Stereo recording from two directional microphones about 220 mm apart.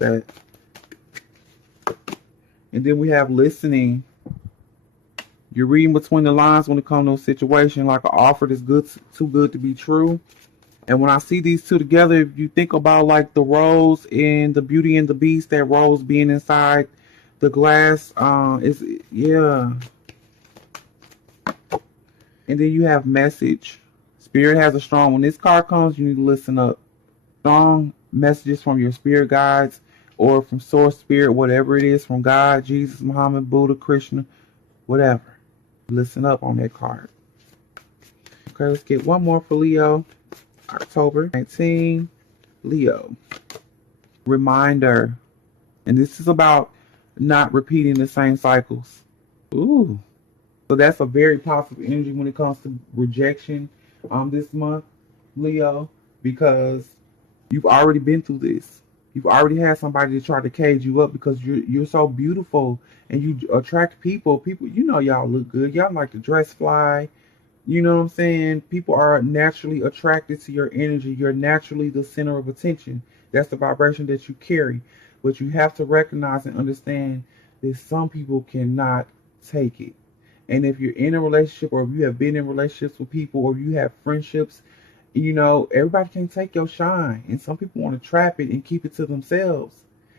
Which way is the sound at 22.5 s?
50° left (ahead or behind).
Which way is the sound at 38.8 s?
50° left (ahead or behind).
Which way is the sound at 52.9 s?
45° left (ahead or behind).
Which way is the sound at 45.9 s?
50° left (ahead or behind).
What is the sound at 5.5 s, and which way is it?
Speech, 55° left (ahead or behind).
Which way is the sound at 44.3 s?
50° left (ahead or behind).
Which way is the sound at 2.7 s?
50° left (ahead or behind).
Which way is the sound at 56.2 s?
50° left (ahead or behind).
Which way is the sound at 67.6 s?
50° left (ahead or behind).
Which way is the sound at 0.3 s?
30° left (ahead or behind).